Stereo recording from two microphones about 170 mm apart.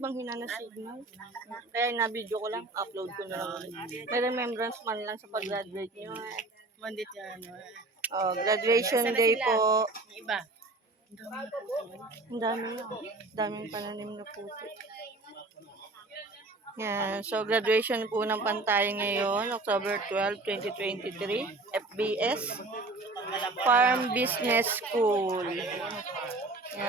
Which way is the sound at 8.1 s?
25° right (ahead or behind).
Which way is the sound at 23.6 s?
10° right (ahead or behind).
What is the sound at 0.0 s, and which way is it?
Speech, 15° right (ahead or behind).